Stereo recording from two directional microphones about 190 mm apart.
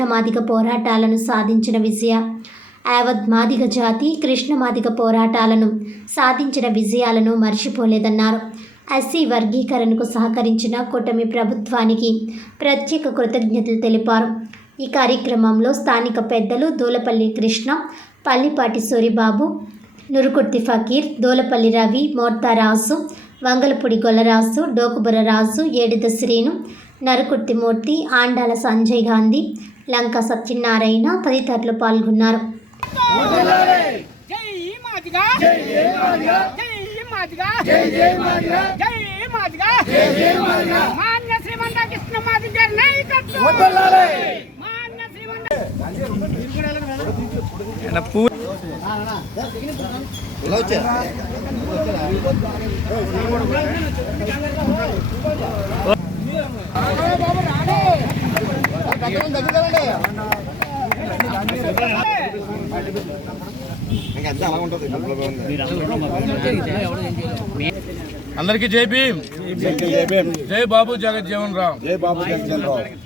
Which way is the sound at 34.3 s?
35° left (ahead or behind).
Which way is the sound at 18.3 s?
10° right (ahead or behind).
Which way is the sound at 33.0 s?
35° left (ahead or behind).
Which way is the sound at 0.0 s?
10° right (ahead or behind).